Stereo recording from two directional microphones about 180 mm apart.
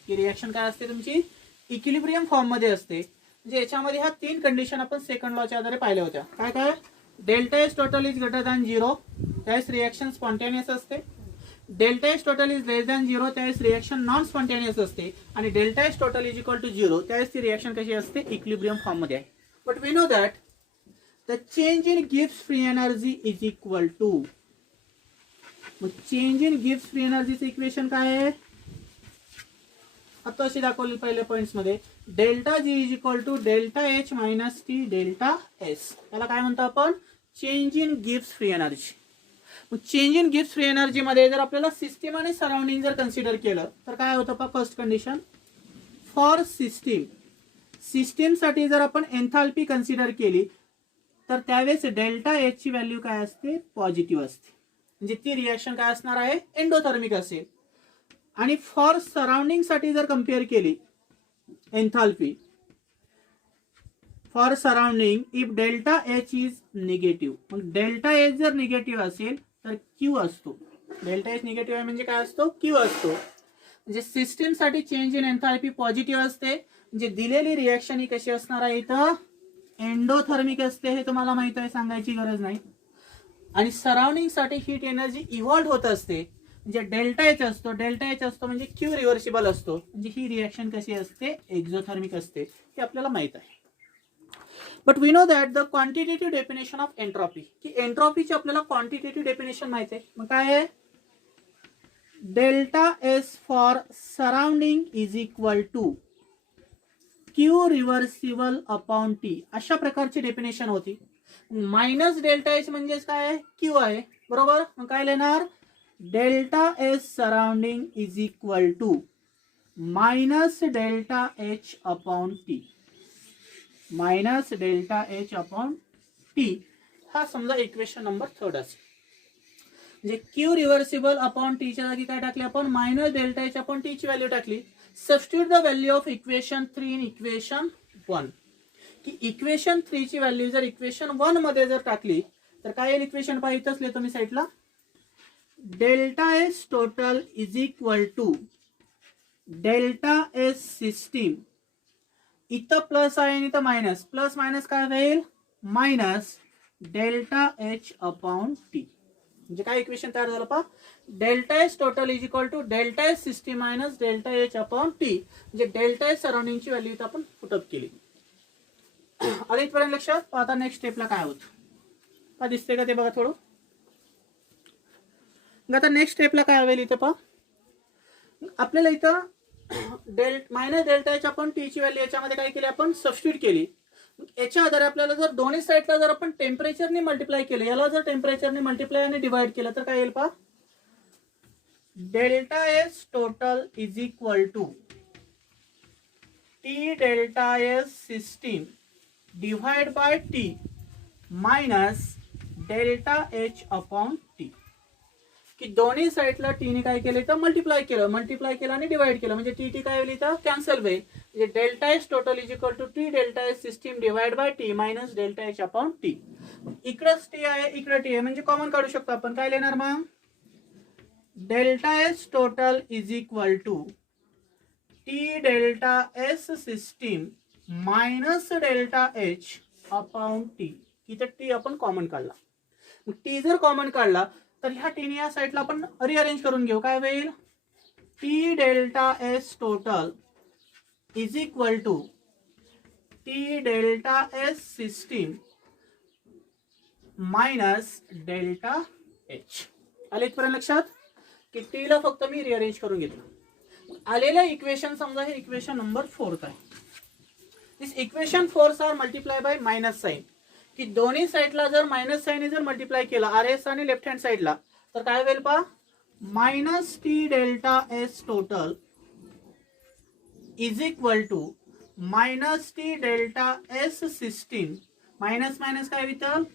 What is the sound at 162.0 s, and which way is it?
Speech, 15° right (ahead or behind).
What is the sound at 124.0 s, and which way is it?
Speech, 10° right (ahead or behind).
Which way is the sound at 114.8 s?
15° right (ahead or behind).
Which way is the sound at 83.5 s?
20° right (ahead or behind).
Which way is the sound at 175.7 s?
60° right (ahead or behind).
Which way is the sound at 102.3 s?
15° right (ahead or behind).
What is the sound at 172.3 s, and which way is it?
Speech, 30° right (ahead or behind).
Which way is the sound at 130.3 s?
15° right (ahead or behind).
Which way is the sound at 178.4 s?
20° right (ahead or behind).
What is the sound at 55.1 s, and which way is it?
A woman's voice, 30° right (ahead or behind).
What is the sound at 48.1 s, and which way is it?
Speech, 20° right (ahead or behind).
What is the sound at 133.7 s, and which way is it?
Speech, 25° right (ahead or behind).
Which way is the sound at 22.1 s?
20° right (ahead or behind).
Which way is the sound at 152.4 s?
15° right (ahead or behind).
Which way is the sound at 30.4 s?
25° right (ahead or behind).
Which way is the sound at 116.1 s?
15° right (ahead or behind).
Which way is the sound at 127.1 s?
25° right (ahead or behind).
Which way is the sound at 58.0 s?
15° right (ahead or behind).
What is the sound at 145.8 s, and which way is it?
Speech, 15° right (ahead or behind).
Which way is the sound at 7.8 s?
20° right (ahead or behind).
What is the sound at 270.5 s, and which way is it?
A woman's voice, centre (ahead or behind).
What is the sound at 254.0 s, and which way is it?
A woman's voice, 5° right (ahead or behind).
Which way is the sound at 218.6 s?
5° right (ahead or behind).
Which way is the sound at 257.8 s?
5° right (ahead or behind).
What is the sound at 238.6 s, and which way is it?
Speech, centre (ahead or behind).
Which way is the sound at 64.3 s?
15° right (ahead or behind).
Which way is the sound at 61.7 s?
20° right (ahead or behind).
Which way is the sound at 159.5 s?
30° right (ahead or behind).